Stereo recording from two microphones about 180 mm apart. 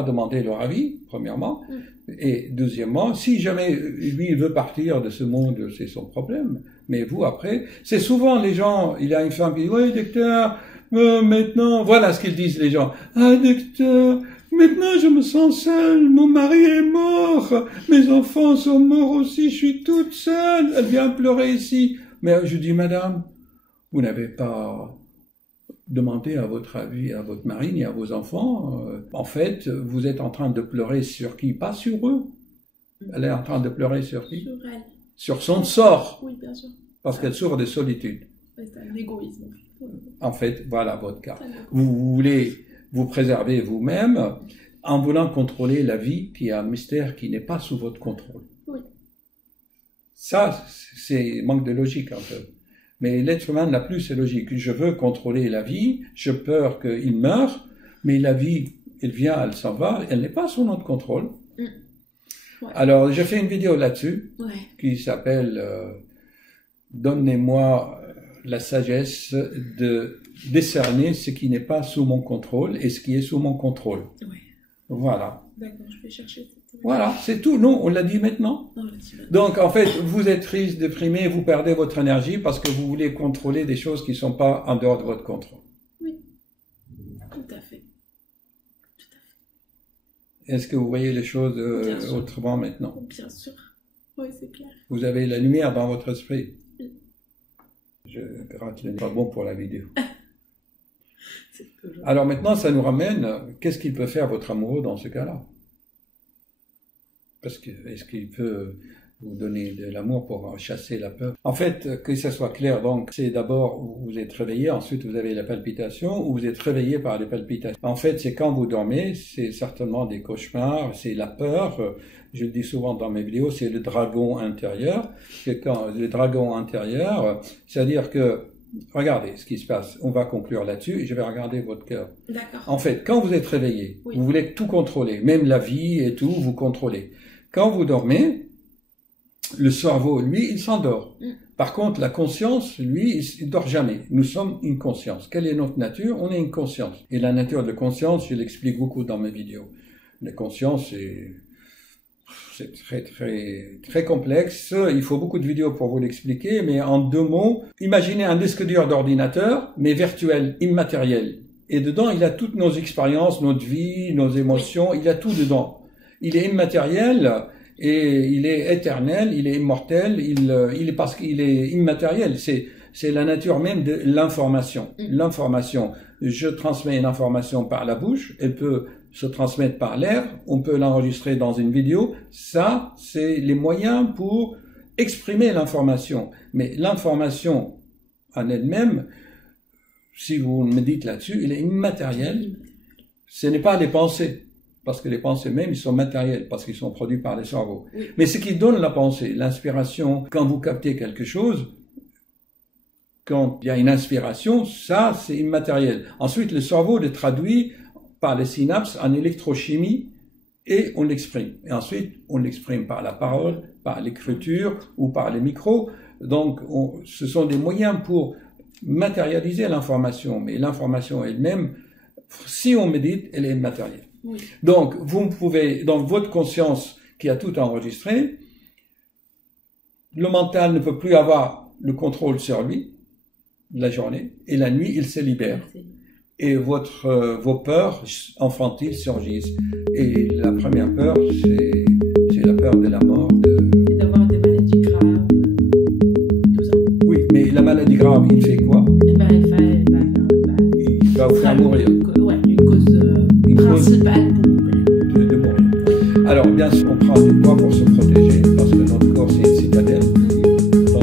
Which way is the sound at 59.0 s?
5° right (ahead or behind).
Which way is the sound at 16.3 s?
5° right (ahead or behind).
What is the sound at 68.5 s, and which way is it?
Speech, 5° right (ahead or behind).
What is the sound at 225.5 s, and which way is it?
Speech, 5° right (ahead or behind).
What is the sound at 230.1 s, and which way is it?
Speech, 5° right (ahead or behind).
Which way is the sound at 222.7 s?
10° right (ahead or behind).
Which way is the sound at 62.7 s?
5° right (ahead or behind).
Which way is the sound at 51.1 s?
5° right (ahead or behind).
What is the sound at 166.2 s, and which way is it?
Speech, 5° right (ahead or behind).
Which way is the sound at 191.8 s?
5° right (ahead or behind).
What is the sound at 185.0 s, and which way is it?
Speech, 5° right (ahead or behind).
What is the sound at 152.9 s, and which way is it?
Speech, 5° right (ahead or behind).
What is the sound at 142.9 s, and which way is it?
Speech, 5° right (ahead or behind).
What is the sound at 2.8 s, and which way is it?
A man's voice, centre (ahead or behind).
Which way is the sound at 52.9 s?
Centre (ahead or behind).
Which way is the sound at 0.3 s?
5° right (ahead or behind).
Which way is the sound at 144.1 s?
20° right (ahead or behind).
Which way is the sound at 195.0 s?
5° right (ahead or behind).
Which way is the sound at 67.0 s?
Centre (ahead or behind).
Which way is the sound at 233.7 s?
5° right (ahead or behind).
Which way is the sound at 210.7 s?
Centre (ahead or behind).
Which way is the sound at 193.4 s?
5° right (ahead or behind).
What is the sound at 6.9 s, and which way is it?
A man's voice, 5° right (ahead or behind).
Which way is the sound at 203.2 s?
Centre (ahead or behind).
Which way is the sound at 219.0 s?
5° right (ahead or behind).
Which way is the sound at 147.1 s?
5° right (ahead or behind).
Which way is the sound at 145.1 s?
5° right (ahead or behind).